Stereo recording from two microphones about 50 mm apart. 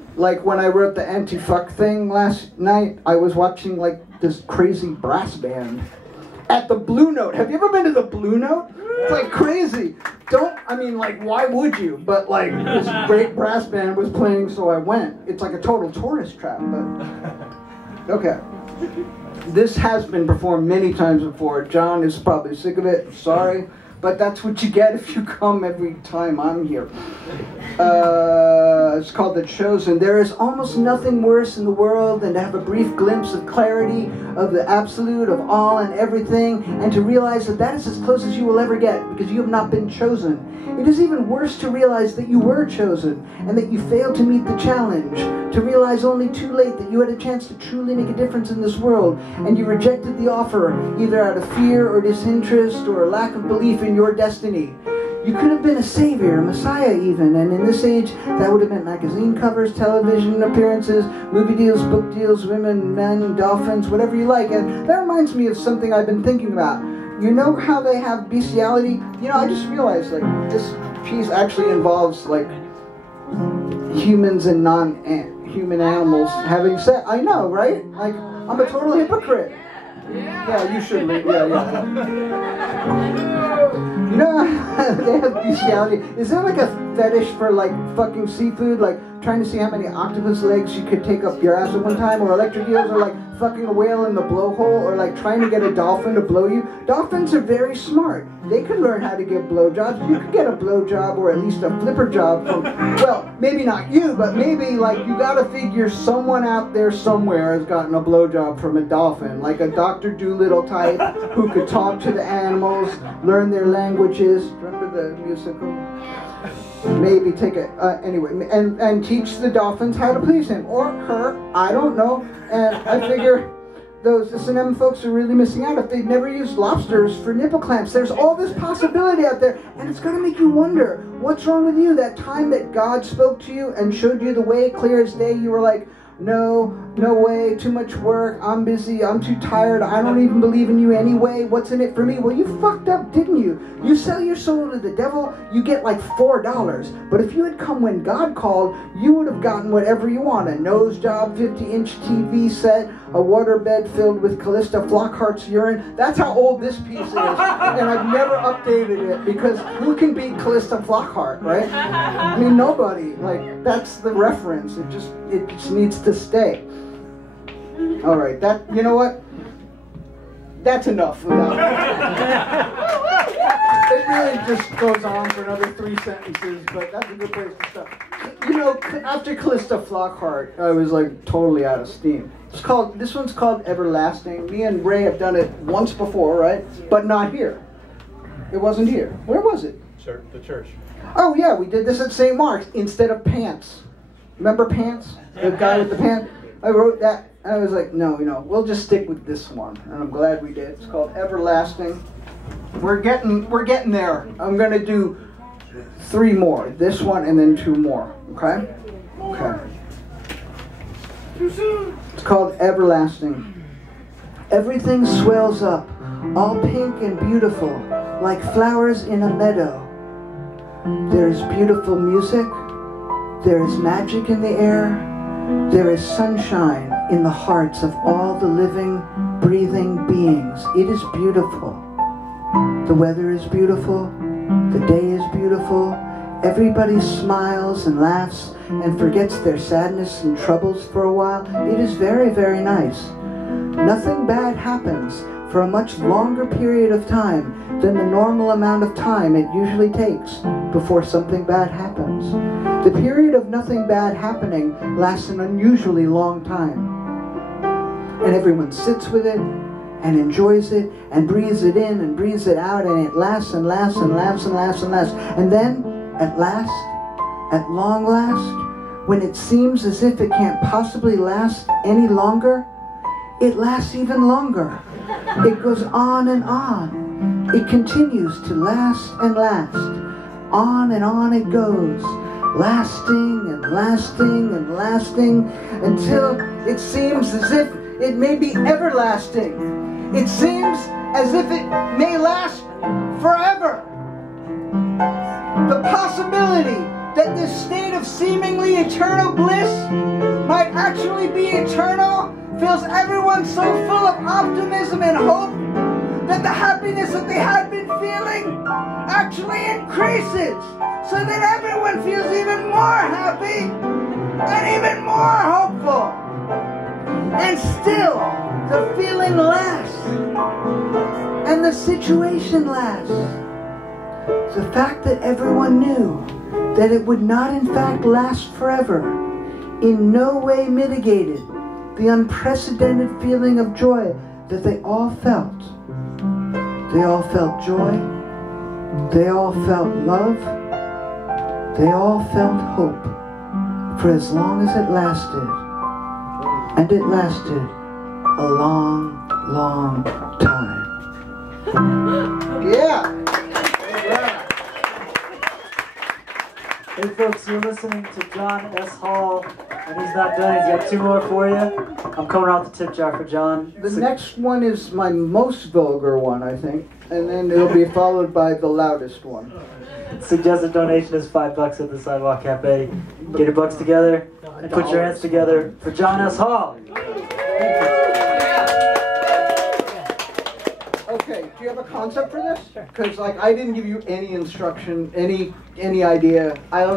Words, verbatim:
Like when I wrote the anti-fuck thing last night, I was watching like this crazy brass band at the Blue Note. Have you ever been to the Blue Note? It's like crazy. Don't, I mean, like, why would you? But like, this great brass band was playing, so I went. It's like a total tourist trap, but okay. This has been performed many times before. John is probably sick of it, sorry. But that's what you get if you come every time I'm here. Uh, it's called The Chosen. There is almost nothing worse in the world than to have a brief glimpse of clarity, of the absolute, of all and everything, and to realize that that is as close as you will ever get, because you have not been chosen. It is even worse to realize that you were chosen, and that you failed to meet the challenge, to realize only too late that you had a chance to truly make a difference in this world, and you rejected the offer, either out of fear or disinterest or a lack of belief in your destiny. You could have been a savior, a messiah even, and in this age, that would have meant magazine covers, television appearances, movie deals, book deals, women, men, dolphins, whatever you like. And that reminds me of something I've been thinking about. You know how they have bestiality? You know, I just realized, like, this piece actually involves, like, humans and non-human animals having sex. I know, right? Like, I'm a total hypocrite. Yeah, you should leave. Yeah, yeah. You know how they have bestiality? Is there like a fetish for like fucking seafood? Like trying to see how many octopus legs you could take up your ass at one time? Or electric eels? Or like fucking a whale in the blowhole? Or like trying to get a dolphin to blow you? Dolphins are very smart. They could learn how to give blowjobs. You could get a blowjob or at least a flipper job from, well, maybe not you, but maybe like you gotta figure someone out there somewhere has gotten a blowjob from a dolphin. Like a Doctor Dolittle type who could talk to the animals, learn their languages. Remember the musical? Maybe take it, uh, anyway, and, and teach the dolphins how to please him. Or her, I don't know. And I figure those S and M folks are really missing out if they've never used lobsters for nipple clamps. There's all this possibility out there, and it's going to make you wonder, what's wrong with you? That time that God spoke to you and showed you the way clear as day, you were like, no, no way, too much work, I'm busy, I'm too tired, I don't even believe in you anyway, what's in it for me? Well, you fucked up, didn't you? You sell your soul to the devil, you get like four dollars. But if you had come when God called, you would have gotten whatever you want. A nose job, fifty inch T V set, a waterbed filled with Callista Flockhart's urine. That's how old this piece is. And I've never updated it because who can beat Callista Flockhart, right? I mean, nobody. Like, that's the reference. It just, it just needs to stay. All right, that, you know what? That's enough about it. It really just goes on for another three sentences, but that's a good place to stop. You know, after Callista Flockhart, I was like totally out of steam. It's called, this one's called Everlasting. Me and Ray have done it once before, right? But not here. It wasn't here. Where was it? Church, the church. Oh yeah, we did this at Saint Mark's instead of Pants. Remember Pants? The guy with the pants? I wrote that. I was like, no, you know, we'll just stick with this one, and I'm glad we did. It's called Everlasting. We're getting, we're getting there. I'm gonna do Three more. This one and then two more. Okay? Okay. It's called Everlasting. Everything swells up, all pink and beautiful, like flowers in a meadow. There is beautiful music. There is magic in the air. There is sunshine in the hearts of all the living, breathing beings. It is beautiful. The weather is beautiful. The day is beautiful. Everybody smiles and laughs and forgets their sadness and troubles for a while. It is very, very nice. Nothing bad happens for a much longer period of time than the normal amount of time it usually takes before something bad happens. The period of nothing bad happening lasts an unusually long time. And everyone sits with it and enjoys it and breathes it in and breathes it out, and it lasts and lasts and lasts and lasts and lasts. And then, at last, at long last, when it seems as if it can't possibly last any longer, it lasts even longer. It goes on and on. It continues to last and last. On and on it goes, lasting and lasting and lasting until it seems as if it may be everlasting. It seems as if it may last forever. The possibility that this state of seemingly eternal bliss might actually be eternal fills everyone so full of optimism and hope that the happiness that they had been feeling actually increases, so that everyone feels even more happy and even more hopeful. And still, the feeling lasts, and the situation lasts. The fact that everyone knew that it would not in fact last forever in no way mitigated the unprecedented feeling of joy that they all felt. They all felt joy. They all felt love. They all felt hope for as long as it lasted. And it lasted a long, long time. Yeah! Yeah. Hey folks, you're listening to John S. Hall, and he's not done. He's got two more for you. I'm coming out the tip jar for John. The so next one is my most vulgar one, I think, and then it'll be followed by the loudest one. Suggested donation is five bucks at the Sidewalk Cafe. Get your bucks together and put your hands together for John S. Hall. Okay, do you have a concept for this? Because like I didn't give you any instruction, any any idea. I don't know.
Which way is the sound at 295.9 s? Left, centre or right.
Right.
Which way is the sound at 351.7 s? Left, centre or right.
Right.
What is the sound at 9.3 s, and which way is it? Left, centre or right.
Speech, right.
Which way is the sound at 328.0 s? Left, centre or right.
Right.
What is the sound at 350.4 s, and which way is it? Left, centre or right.
Music, right.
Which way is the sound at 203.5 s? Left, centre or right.
Right.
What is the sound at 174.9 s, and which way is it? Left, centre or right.
Speech, right.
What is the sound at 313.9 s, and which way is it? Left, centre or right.
Music, right.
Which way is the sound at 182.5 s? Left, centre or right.
Right.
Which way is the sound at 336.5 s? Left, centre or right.
Right.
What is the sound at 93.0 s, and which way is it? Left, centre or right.
A woman's voice, right.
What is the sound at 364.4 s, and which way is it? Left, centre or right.
Speech, right.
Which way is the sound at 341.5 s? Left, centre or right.
Right.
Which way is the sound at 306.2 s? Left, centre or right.
Right.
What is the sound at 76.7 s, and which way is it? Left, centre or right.
Speech, right.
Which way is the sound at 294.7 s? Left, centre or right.
Right.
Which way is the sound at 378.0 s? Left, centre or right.
Left.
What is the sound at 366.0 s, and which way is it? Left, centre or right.
Speech, right.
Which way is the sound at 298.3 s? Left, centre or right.
Centre.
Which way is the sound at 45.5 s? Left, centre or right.
Right.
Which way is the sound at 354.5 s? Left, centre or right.
Right.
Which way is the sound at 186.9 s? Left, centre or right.
Right.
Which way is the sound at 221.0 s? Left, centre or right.
Right.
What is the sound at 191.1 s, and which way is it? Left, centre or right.
Speech, right.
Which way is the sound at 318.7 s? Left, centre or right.
Right.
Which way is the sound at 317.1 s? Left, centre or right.
Right.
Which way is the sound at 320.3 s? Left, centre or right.
Right.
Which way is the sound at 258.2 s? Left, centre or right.
Right.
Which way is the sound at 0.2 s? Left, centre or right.
Right.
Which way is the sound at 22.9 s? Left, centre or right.
Right.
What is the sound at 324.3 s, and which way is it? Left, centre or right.
Music, right.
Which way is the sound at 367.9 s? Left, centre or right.
Right.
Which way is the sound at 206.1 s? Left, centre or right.
Right.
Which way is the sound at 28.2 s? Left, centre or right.
Right.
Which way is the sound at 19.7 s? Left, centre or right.
Right.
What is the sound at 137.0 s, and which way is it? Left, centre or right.
Speech, right.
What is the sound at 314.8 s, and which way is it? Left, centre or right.
Music, right.